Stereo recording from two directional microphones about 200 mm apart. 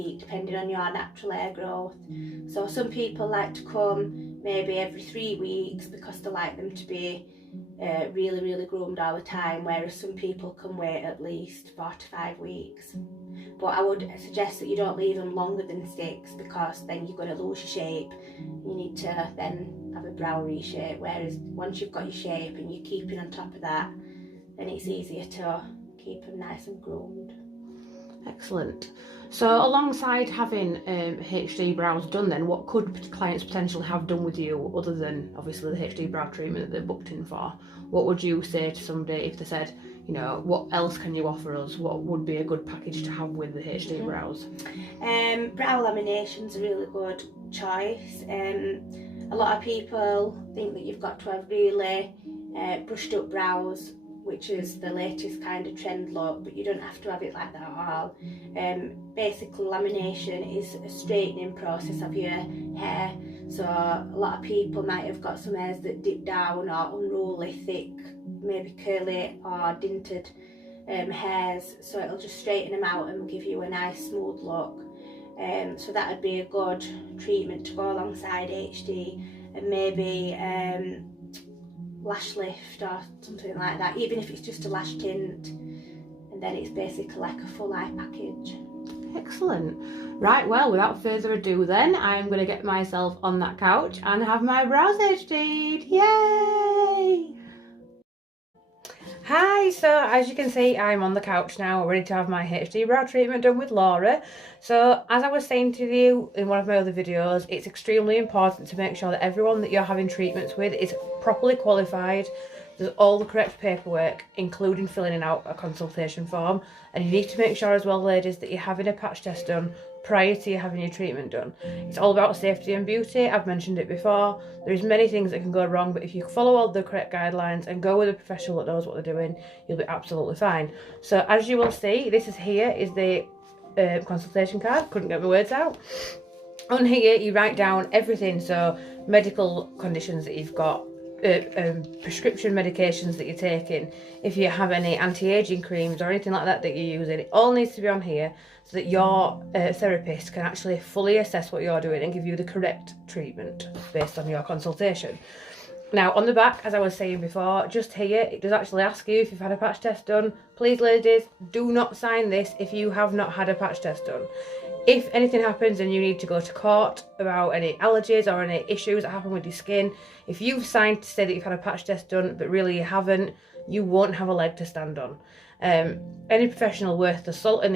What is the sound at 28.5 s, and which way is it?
A woman's voice, 20° right (ahead or behind).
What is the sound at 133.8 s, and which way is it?
A woman's voice, centre (ahead or behind).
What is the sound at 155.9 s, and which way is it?
Speech, centre (ahead or behind).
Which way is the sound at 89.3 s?
15° right (ahead or behind).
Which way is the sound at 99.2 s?
Centre (ahead or behind).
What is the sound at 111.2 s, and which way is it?
Speech, centre (ahead or behind).